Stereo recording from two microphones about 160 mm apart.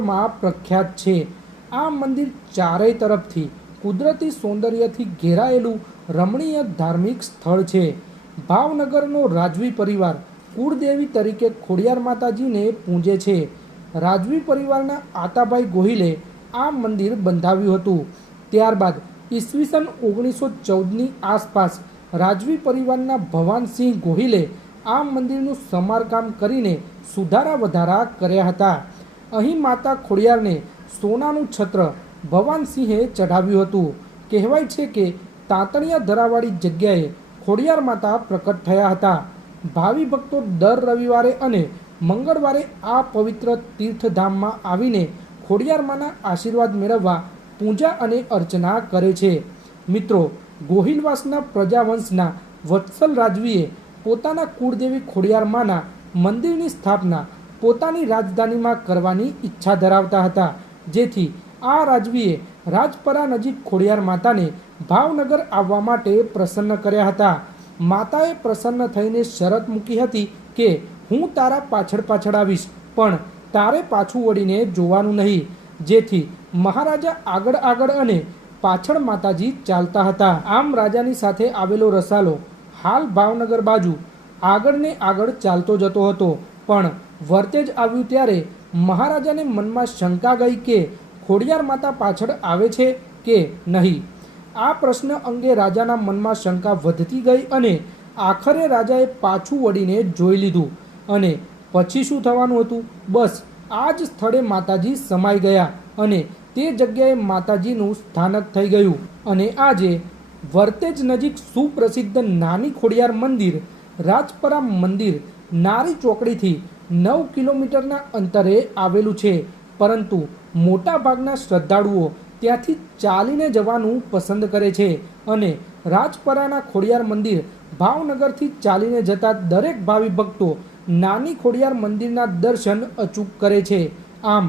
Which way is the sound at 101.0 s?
35° right (ahead or behind).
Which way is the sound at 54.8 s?
35° right (ahead or behind).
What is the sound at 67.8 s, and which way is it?
A woman's voice, 25° right (ahead or behind).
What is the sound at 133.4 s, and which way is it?
Speech, 40° right (ahead or behind).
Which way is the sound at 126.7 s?
35° right (ahead or behind).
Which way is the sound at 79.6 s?
35° right (ahead or behind).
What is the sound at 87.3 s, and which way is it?
A woman's voice, 35° right (ahead or behind).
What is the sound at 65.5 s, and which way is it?
Speech, 30° right (ahead or behind).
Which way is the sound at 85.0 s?
40° right (ahead or behind).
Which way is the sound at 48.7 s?
35° right (ahead or behind).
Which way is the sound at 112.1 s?
35° right (ahead or behind).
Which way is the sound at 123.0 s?
30° right (ahead or behind).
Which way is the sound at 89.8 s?
30° right (ahead or behind).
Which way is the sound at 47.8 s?
25° right (ahead or behind).